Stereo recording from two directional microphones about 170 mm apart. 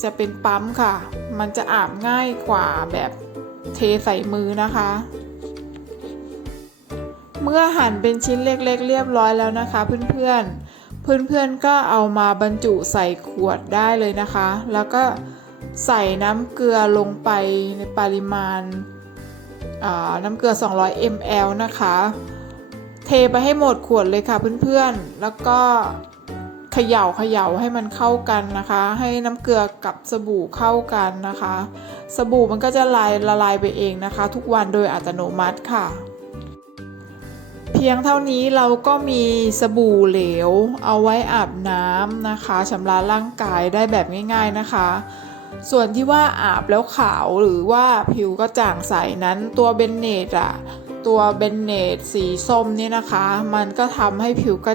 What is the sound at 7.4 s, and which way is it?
A woman's voice, 40° right (ahead or behind).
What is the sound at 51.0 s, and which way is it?
A woman's voice, 25° right (ahead or behind).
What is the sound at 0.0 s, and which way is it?
Speech, 40° right (ahead or behind).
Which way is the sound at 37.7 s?
35° right (ahead or behind).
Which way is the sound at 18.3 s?
30° right (ahead or behind).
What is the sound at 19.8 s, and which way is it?
A woman's voice, 30° right (ahead or behind).